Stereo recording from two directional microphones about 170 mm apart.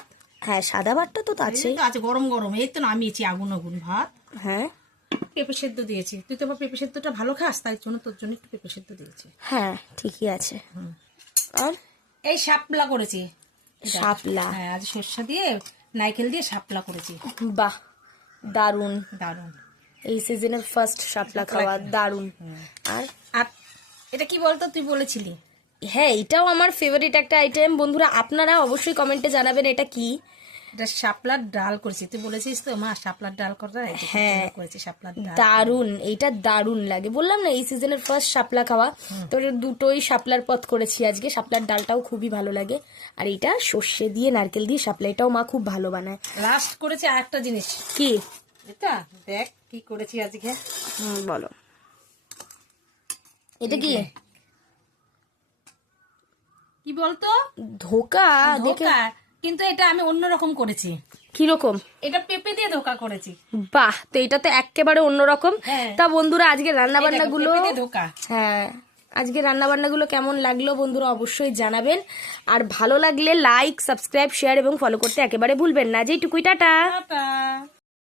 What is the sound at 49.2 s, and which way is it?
Speech, 15° right (ahead or behind).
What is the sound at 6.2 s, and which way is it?
Speech, 90° right.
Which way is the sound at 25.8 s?
30° left (ahead or behind).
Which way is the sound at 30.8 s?
75° right (ahead or behind).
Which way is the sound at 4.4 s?
20° left (ahead or behind).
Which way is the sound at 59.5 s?
85° right.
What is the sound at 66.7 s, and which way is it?
A woman's voice, 15° left (ahead or behind).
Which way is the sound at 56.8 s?
85° right.